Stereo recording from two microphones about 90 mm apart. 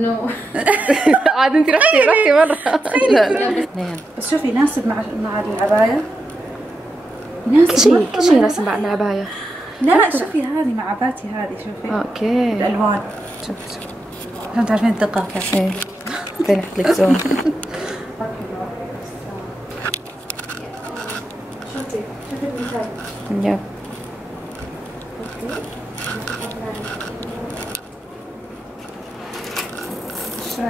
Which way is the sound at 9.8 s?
20° right (ahead or behind).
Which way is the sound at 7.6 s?
5° right (ahead or behind).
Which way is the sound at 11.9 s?
Centre (ahead or behind).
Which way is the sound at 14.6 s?
10° right (ahead or behind).